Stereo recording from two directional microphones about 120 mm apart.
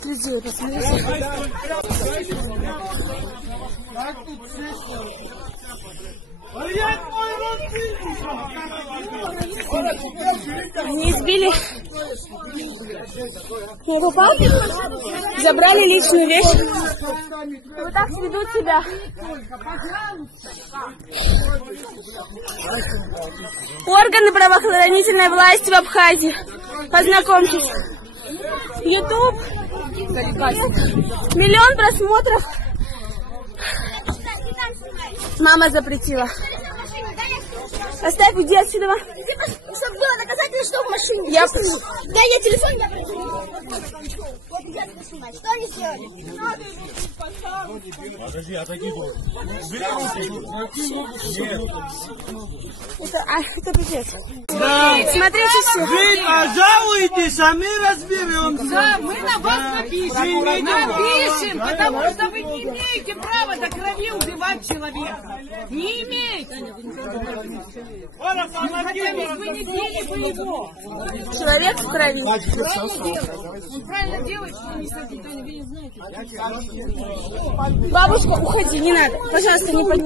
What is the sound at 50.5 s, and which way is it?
Speech, 45° left (ahead or behind).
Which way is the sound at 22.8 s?
25° left (ahead or behind).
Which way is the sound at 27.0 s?
Centre (ahead or behind).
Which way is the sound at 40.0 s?
20° right (ahead or behind).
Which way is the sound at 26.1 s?
15° left (ahead or behind).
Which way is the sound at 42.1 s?
70° right (ahead or behind).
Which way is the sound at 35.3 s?
30° left (ahead or behind).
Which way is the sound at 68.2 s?
10° left (ahead or behind).